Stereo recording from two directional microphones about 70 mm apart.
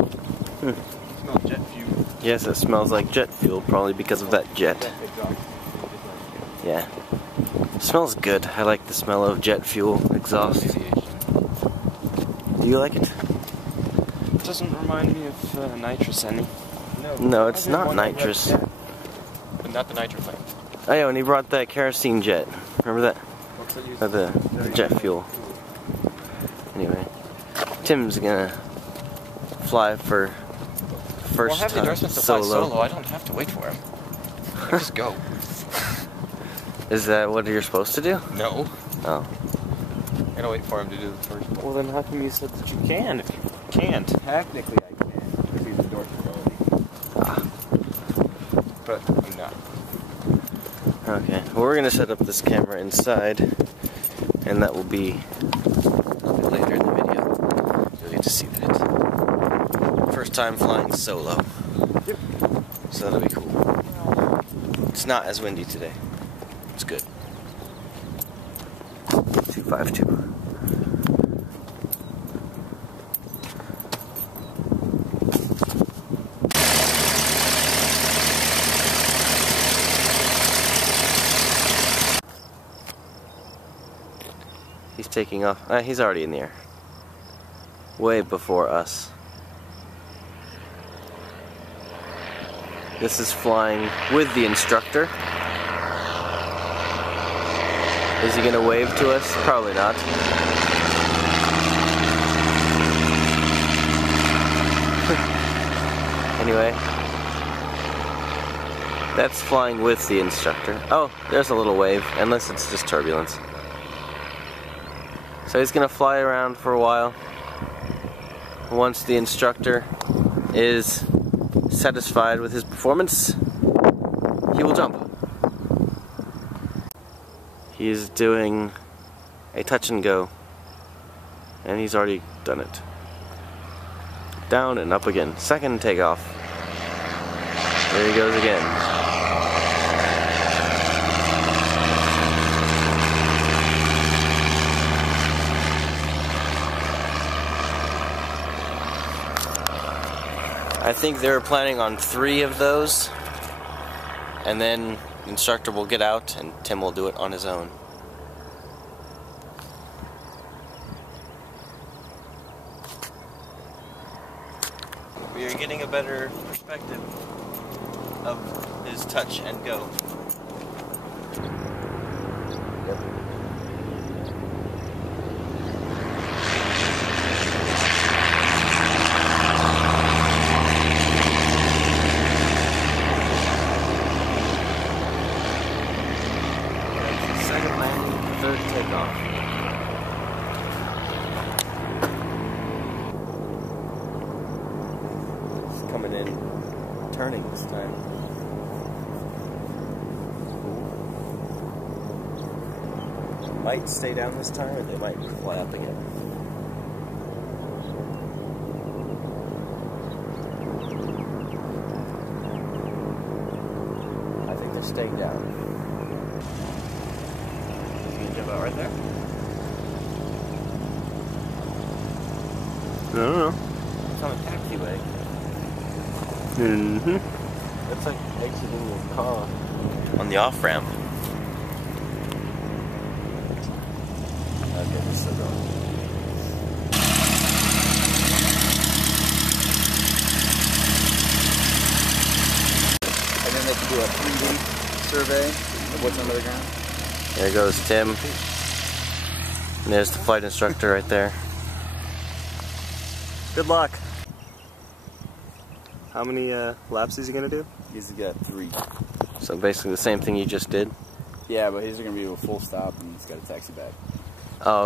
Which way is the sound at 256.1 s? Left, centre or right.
Right.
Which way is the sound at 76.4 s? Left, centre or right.
Centre.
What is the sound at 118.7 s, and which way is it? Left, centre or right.
Speech, centre.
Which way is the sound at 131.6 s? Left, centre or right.
Centre.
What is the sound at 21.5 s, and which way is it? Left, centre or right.
Speech, centre.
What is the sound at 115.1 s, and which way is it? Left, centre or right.
Vehicle, centre.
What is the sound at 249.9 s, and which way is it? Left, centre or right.
Speech, centre.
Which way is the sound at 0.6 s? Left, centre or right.
Right.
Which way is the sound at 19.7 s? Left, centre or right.
Centre.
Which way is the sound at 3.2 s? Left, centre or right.
Right.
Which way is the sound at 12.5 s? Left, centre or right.
Right.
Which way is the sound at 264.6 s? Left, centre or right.
Centre.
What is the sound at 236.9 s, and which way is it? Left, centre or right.
Vehicle, centre.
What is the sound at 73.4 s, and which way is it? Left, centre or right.
Keys jangling, centre.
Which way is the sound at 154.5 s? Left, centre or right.
Centre.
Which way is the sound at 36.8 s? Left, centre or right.
Centre.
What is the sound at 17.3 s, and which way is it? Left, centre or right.
Speech, centre.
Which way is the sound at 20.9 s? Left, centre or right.
Right.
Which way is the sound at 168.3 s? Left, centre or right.
Left.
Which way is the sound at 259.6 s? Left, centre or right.
Centre.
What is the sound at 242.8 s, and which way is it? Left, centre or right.
Vehicle, centre.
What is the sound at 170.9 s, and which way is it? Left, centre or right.
Music, left.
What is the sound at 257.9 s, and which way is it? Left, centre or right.
Speech, left.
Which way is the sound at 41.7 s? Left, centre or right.
Right.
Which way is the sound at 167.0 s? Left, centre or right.
Left.